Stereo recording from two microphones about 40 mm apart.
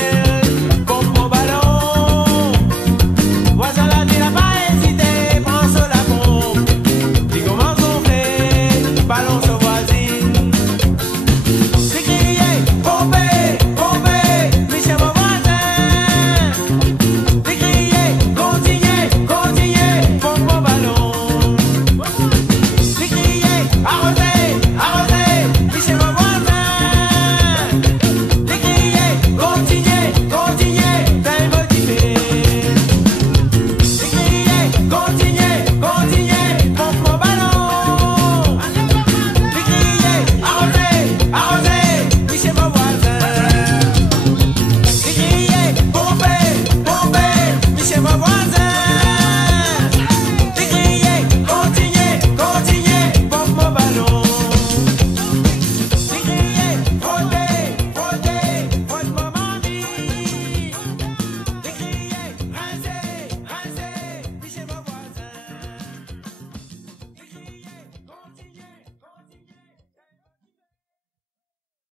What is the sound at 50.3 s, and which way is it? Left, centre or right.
Music, centre.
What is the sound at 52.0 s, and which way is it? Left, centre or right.
Music, centre.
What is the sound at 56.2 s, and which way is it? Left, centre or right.
Music, left.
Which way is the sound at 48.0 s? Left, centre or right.
Centre.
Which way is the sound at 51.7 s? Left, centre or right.
Left.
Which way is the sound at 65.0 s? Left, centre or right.
Left.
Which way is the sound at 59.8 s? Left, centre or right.
Centre.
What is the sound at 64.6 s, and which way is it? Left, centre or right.
Music, centre.